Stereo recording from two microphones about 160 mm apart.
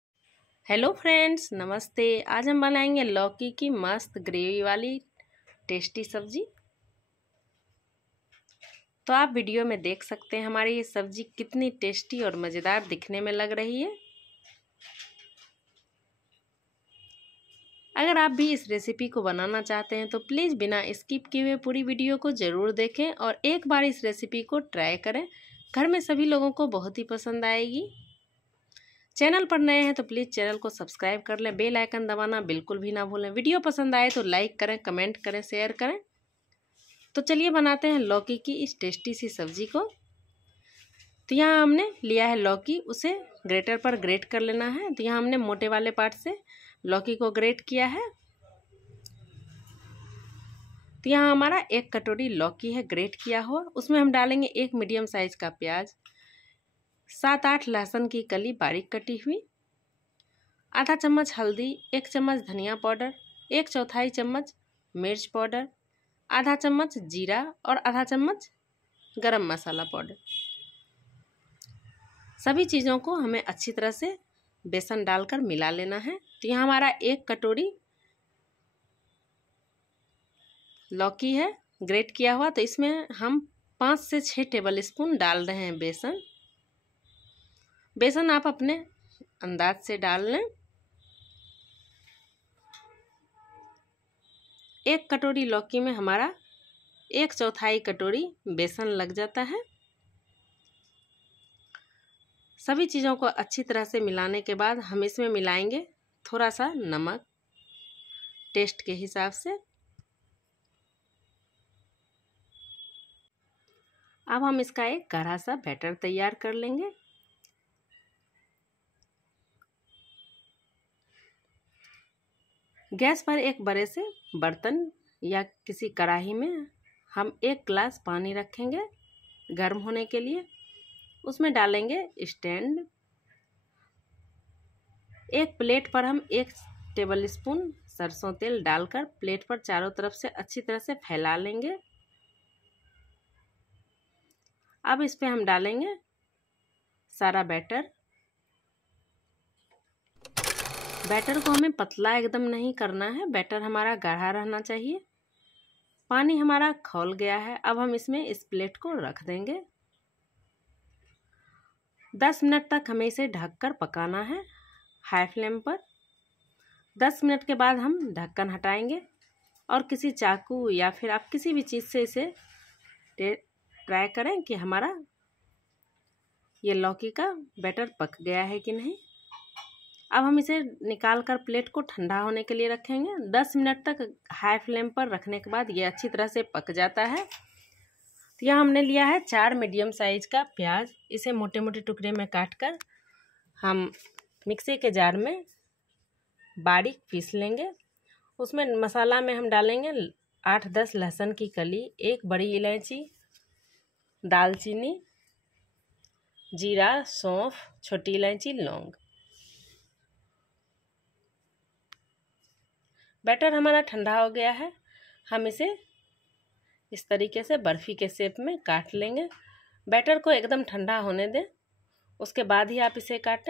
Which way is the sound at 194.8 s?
10° left (ahead or behind).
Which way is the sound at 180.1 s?
5° left (ahead or behind).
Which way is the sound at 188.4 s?
5° left (ahead or behind).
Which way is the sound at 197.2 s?
10° left (ahead or behind).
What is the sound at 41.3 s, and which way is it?
A woman's voice, 5° left (ahead or behind).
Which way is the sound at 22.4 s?
5° left (ahead or behind).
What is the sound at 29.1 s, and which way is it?
A woman's voice, centre (ahead or behind).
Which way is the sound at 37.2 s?
5° left (ahead or behind).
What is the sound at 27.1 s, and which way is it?
A woman's voice, 5° left (ahead or behind).